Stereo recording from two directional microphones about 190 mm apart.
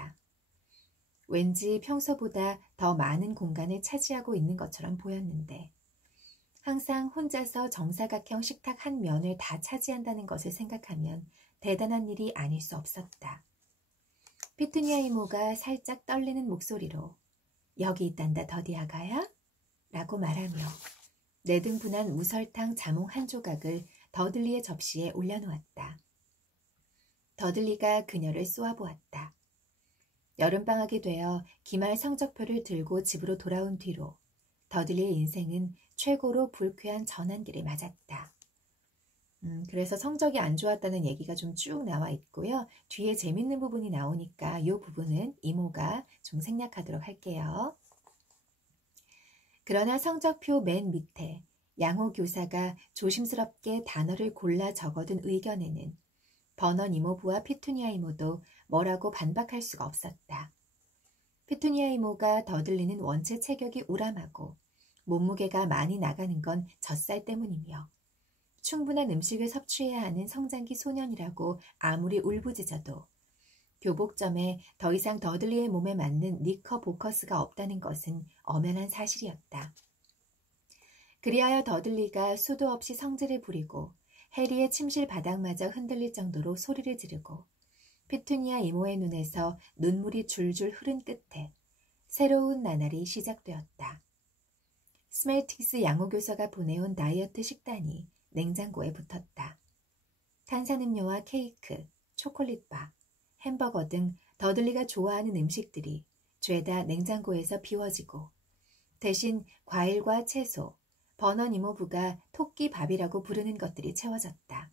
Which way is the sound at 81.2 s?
40° right (ahead or behind).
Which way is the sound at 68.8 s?
40° right (ahead or behind).